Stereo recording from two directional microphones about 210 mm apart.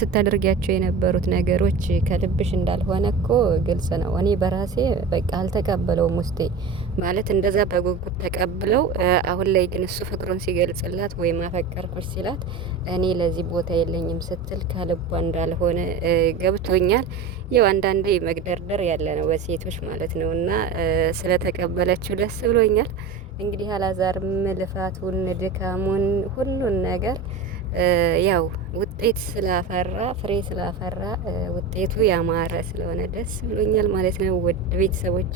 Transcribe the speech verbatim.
ስታደርጊያቸው የነበሩት ነገሮች ከልብሽ እንዳልሆነ እኮ ግልጽ ነው። እኔ በራሴ በቃ አልተቀበለውም ውስጤ ማለት እንደዛ በጉጉት ተቀብለው፣ አሁን ላይ ግን እሱ ፍቅሩን ሲገልጽላት ወይም አፈቀርኩሽ ሲላት እኔ ለዚህ ቦታ የለኝም ስትል ከልቧ እንዳልሆነ ገብቶኛል። ያው አንዳንዴ መግደርደር ያለ ነው በሴቶች ማለት ነው። እና ስለተቀበለችው ደስ ብሎኛል። እንግዲህ አላዛርም ልፋቱን ድካሙን ሁሉን ነገር ያው ውጤት ስላፈራ ፍሬ ስላፈራ ውጤቱ ያማረ ስለሆነ ደስ ብሎኛል ማለት ነው። ውድ ቤተሰቦች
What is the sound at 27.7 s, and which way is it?
Speech, 50° right (ahead or behind).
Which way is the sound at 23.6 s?
20° right (ahead or behind).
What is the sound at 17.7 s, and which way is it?
Speech, 45° right (ahead or behind).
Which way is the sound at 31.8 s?
45° right (ahead or behind).